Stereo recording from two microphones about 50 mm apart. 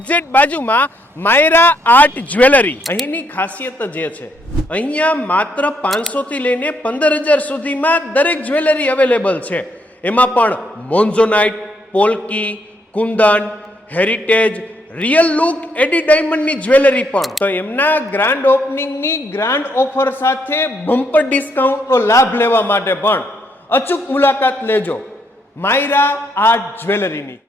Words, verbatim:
Exact બાજુમાં માયરા art jewellery. અહીંની ખાસિયત જે છે, અહીંયા માત્ર પાંચસો થી લઈને પંદર હજાર સુધીમાં દરેક જ્વેલરી અવેલેબલ છે. એમાં પણ મોન્ઝોનાઇટ, polki, Kundan, heritage, real look એડી ડાયમંડની જ્વેલરી પણ. તો એમના ગ્રાન્ડ ઓપનિંગની ગ્રાન્ડ ઓફર સાથે બમ્પર ડિસ્કાઉન્ટનો લાભ લેવા માટે પણ અચૂક મુલાકાત લેજો માયરા આર્ટ જ્વેલરીની.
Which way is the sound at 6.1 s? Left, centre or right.
Left.